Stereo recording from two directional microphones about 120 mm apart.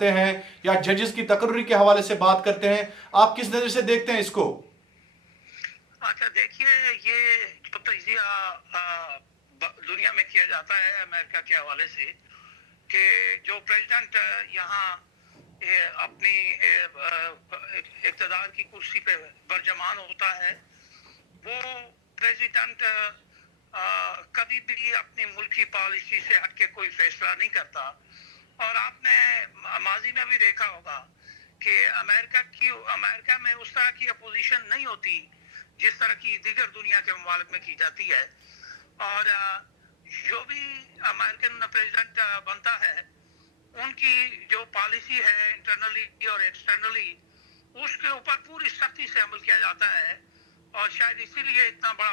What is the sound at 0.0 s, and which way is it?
Speech, 5° left (ahead or behind).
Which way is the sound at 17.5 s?
35° left (ahead or behind).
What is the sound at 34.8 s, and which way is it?
A man's voice, 30° left (ahead or behind).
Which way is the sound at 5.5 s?
30° left (ahead or behind).